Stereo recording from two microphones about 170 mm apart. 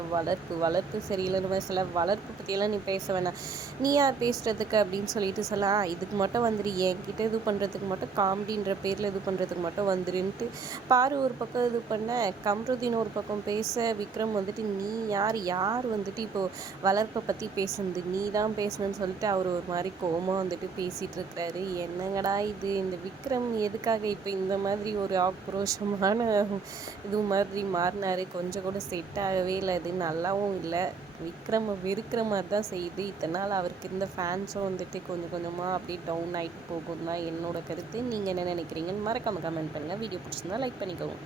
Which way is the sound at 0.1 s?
20° right (ahead or behind).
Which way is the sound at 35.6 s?
20° right (ahead or behind).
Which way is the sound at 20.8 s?
20° right (ahead or behind).